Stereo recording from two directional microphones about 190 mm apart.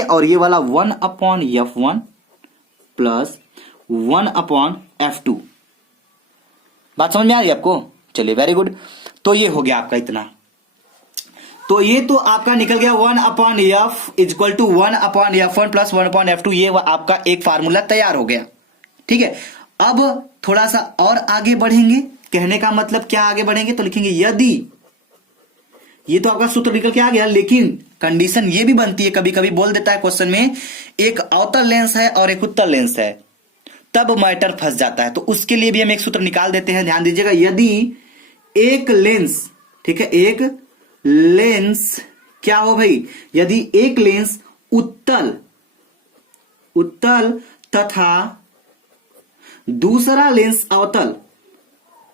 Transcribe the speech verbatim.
और ये वाला one upon F one plus one upon F two. बात समझ में आ रही है आपको? चलिए वेरी गुड। तो ये हो गया आपका इतना। तो ये तो आपका निकल गया one upon F equal to one upon F one plus one upon F two. ये आपका एक फार्मूला तैयार हो गया। ठीक है, अब थोड़ा सा और आगे बढ़ेंगे। कहने का मतलब क्या आगे बढ़ेंगे तो लिखेंगे यदि, ये तो आपका सूत्र निकल के आ गया, लेकिन कंडीशन ये भी बनती है, कभी कभी बोल देता है क्वेश्चन में एक अवतल लेंस है और एक उत्तल लेंस है, तब मैटर फंस जाता है। तो उसके लिए भी हम एक सूत्र निकाल देते हैं। ध्यान दीजिएगा, यदि एक लेंस, ठीक है, एक लेंस क्या हो भाई, यदि एक लेंस उत्तल उत्तल तथा दूसरा लेंस अवतल,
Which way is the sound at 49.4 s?
55° right (ahead or behind).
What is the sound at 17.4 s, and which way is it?
A woman's voice, 45° right (ahead or behind).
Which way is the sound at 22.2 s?
40° right (ahead or behind).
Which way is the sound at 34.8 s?
40° right (ahead or behind).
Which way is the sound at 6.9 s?
25° right (ahead or behind).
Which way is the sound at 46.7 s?
50° right (ahead or behind).